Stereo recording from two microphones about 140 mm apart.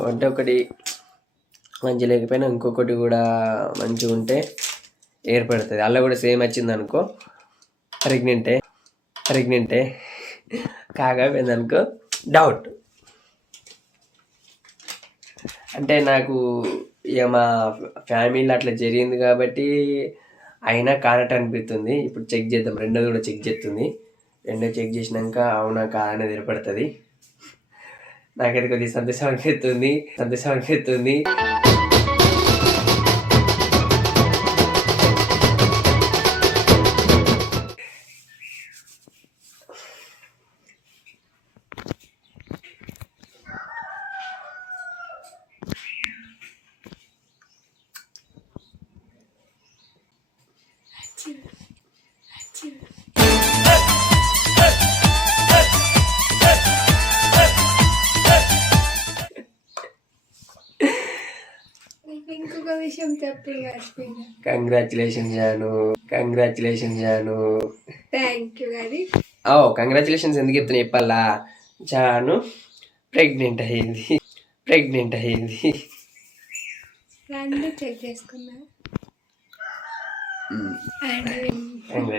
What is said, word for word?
అంటే ఒకటి మంచి లేకపోయినా ఇంకొకటి కూడా మంచిగా ఉంటే ఏర్పడుతుంది. అలా కూడా సేమ్ వచ్చింది అనుకో ప్రెగ్నెంటే ప్రెగ్నెంటే కాకపోయింది అనుకో డౌట్. అంటే నాకు ఇక మా ఫ్యామిలీలో అట్లా జరిగింది కాబట్టి అయినా కానట్టు అనిపిస్తుంది. ఇప్పుడు చెక్ చేద్దాం, రెండోది కూడా చెక్ చేస్తుంది. రెండో చెక్ చేసినాక అవునా కాదనేది ఏర్పడుతుంది. నాకైతే కొద్దిగా సంతోషం అనిపిస్తుంది సంతోషం అనిపిస్తుంది ఇంకొక విషయం చెప్పి మర్చిపోయినా. Congratulations Janu, congratulations Janu. Thank you గారి. ఓ కంగ్రాచులేషన్స్ ఎందుకు చెప్తున్నా చెప్పాలా, జాను ప్రెగ్నెంట్ అయ్యింది ప్రెగ్నెంట్ అయ్యింది రెండు చెక్ చేసుకున్నా.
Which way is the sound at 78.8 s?
5° left (ahead or behind).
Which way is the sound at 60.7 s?
Centre (ahead or behind).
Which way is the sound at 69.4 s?
5° right (ahead or behind).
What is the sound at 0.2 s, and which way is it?
Speech, centre (ahead or behind).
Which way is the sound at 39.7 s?
15° right (ahead or behind).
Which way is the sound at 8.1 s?
Centre (ahead or behind).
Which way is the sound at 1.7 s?
Centre (ahead or behind).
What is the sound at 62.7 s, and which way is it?
A woman's voice, 20° right (ahead or behind).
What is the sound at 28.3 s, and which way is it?
Speech, centre (ahead or behind).